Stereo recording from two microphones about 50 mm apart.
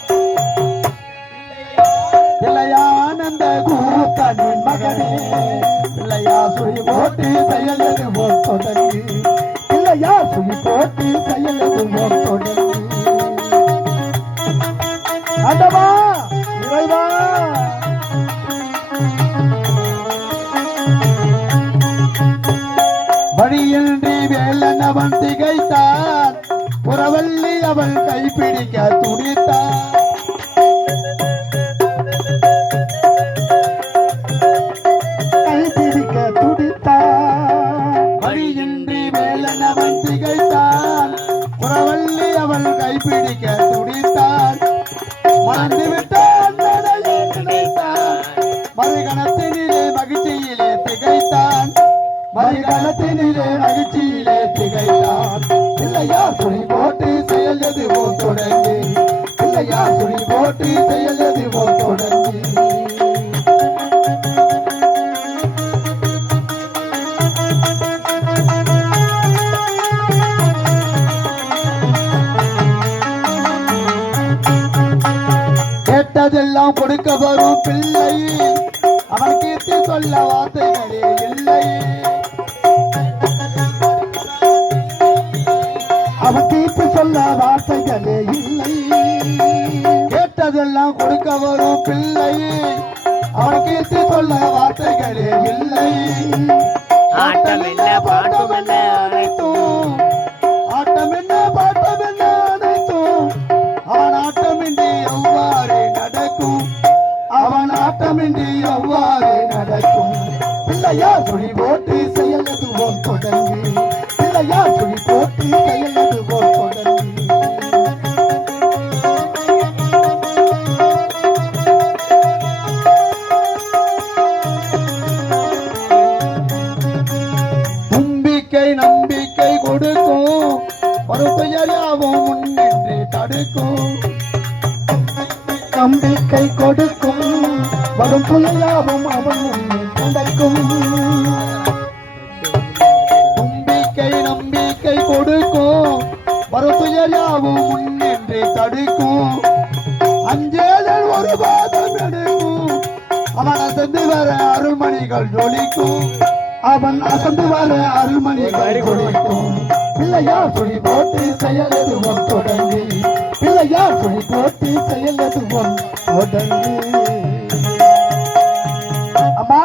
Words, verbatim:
இளையானந்த கூத்தனின் மகனே இல்லையா சுழி போட்டு செயல் எதுவோம் தொடங்கி இல்லையா சுழி போட்டு செயல் எதுவோம் தொடங்கி ஆண்டவா இறைவா வழியின்றி வேலனவன் திகைத்தான் புறவல்லி அவள் கைப்பிடிக்க துடித்தான் கைப்பிடிக்க துடித்தான் வழியின்றி வேலனவன் திகைத்தான் புறவல்லி அவள் கைப்பிடிக்க துடித்தான் மறந்து விட்டான் நினைத்தான் மறுகணத்தினிலே மகிழ்ச்சியிலே திகைத்தான் மறுகணத்தினிலே மகிழ்ச்சியிலே திகைத்தான் இல்லையா சுழி போட்டு செயல் எதுவோ தொடங்கி இல்லையா சுழி போட்டு செயல் எதுவோ தொடங்கி கேட்டதெல்லாம் கொடுக்க வரும் பிள்ளை அவன் கீர்த்தி சொல்ல வார்த்தைகளே இல்லை அவன் கீர்த்தி சொல்ல வார்த்தைகளே இல்லை கேட்டதெல்லாம் கொடுக்க வரும் பிள்ளை அவன் கீர்த்தி சொல்ல வார்த்தைகளே இல்லை ஆட்டம் என்ன பாட்டம் என்ன அனைத்தும் ஆட்டம் என்ன பாட்டம் என்ன அனைத்தும் அவன் ஆட்டமின்றி எவ்வாறு நடக்கும் அவன் ஆட்டமின்றி எவ்வாறு நடக்கும் பிள்ளையா சுழி போட்டு செயல் எதுவோம் தொடங்கி பிள்ளையா சுழி போட்டு செயல் எதுவோம் தொடங்கி தும்பிக்கை நம்பிக்கை கொடுக்கும் ஒரு பெயர் யாவும் முன்னின்று தடுக்கும் நம்பிக்கை கொடுக்கும் வரும் புயலாவும் அவன் நடக்கும் தும்பிக்கை நம்பிக்கை கொடுக்கும் வரும் புயலாவும் முன்னின்று தடுக்கும் அஞ்சேலல் ஒரு பாதம் எடுக்கும் அவன் அசந்து வர அருள்மணிகள் ஜொலிக்கும் அவன் அசந்து வர அருள்மணிகள் ஜொலிக்கும் பிள்ளையா சுழி போட்டு செயல் எதுவும் தொடங்கி பிள்ளையா சுழி போட்டு செயல் எதுவும் தொடங்கி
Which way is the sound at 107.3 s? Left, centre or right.
Centre.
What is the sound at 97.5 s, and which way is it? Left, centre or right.
Music, left.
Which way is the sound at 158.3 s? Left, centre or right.
Right.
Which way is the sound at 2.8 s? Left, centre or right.
Right.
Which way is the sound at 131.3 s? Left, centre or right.
Centre.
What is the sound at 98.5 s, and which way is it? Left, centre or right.
Music, left.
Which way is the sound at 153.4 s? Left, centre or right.
Centre.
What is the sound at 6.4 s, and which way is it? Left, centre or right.
Music, right.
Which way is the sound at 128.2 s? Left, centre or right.
Centre.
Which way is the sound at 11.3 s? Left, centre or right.
Left.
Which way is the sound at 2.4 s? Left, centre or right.
Right.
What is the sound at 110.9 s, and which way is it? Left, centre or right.
Music, centre.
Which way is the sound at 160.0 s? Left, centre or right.
Right.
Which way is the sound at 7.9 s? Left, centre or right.
Right.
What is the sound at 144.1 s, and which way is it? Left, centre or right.
Music, left.